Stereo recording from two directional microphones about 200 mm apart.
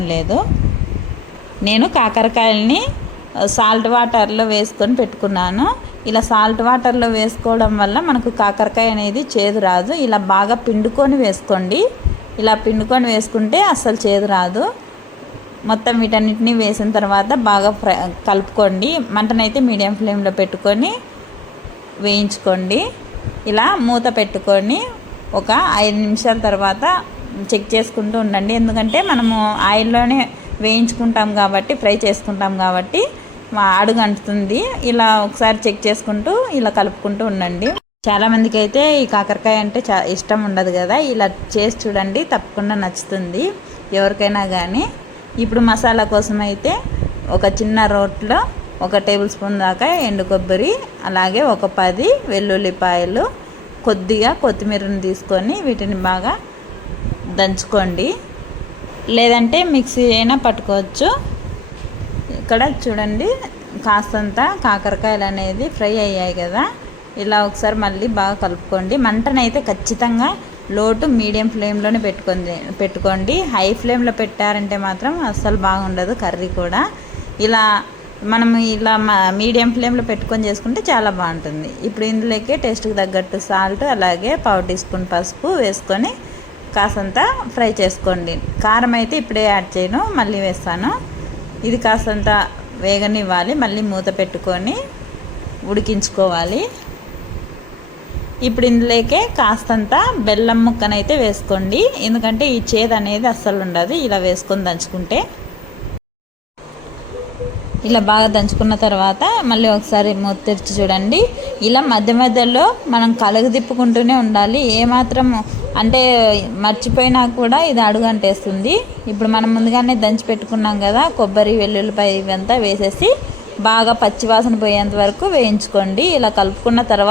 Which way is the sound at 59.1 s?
30° left (ahead or behind).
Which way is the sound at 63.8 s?
15° left (ahead or behind).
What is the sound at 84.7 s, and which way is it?
A woman's voice, 15° left (ahead or behind).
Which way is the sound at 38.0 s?
30° left (ahead or behind).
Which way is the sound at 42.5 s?
15° left (ahead or behind).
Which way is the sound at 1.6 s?
35° left (ahead or behind).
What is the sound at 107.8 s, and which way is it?
A woman's voice, 20° left (ahead or behind).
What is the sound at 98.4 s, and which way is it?
A woman's voice, 20° left (ahead or behind).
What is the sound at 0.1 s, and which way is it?
A woman's voice, 25° left (ahead or behind).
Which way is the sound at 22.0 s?
20° left (ahead or behind).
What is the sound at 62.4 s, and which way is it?
Speech, 20° left (ahead or behind).